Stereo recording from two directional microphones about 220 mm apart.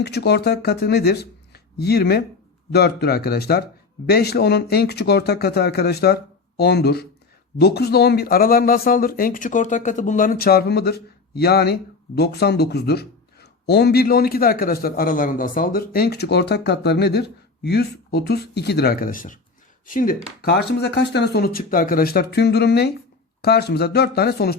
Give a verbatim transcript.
en küçük ortak katı nedir? yirmi dörttür arkadaşlar. beş ile onun en küçük ortak katı arkadaşlar on'dur. dokuz ile on bir aralarında asaldır. En küçük ortak katı bunların çarpımıdır. Yani doksan dokuz'dur. on bir ile on iki de arkadaşlar aralarında asaldır. En küçük ortak katları nedir? yüz otuz iki'dir arkadaşlar. Şimdi karşımıza kaç tane sonuç çıktı arkadaşlar? Tüm durum ne? Karşımıza dört tane sonuç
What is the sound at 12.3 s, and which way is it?
Speech, 45° left (ahead or behind).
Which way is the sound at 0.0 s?
50° left (ahead or behind).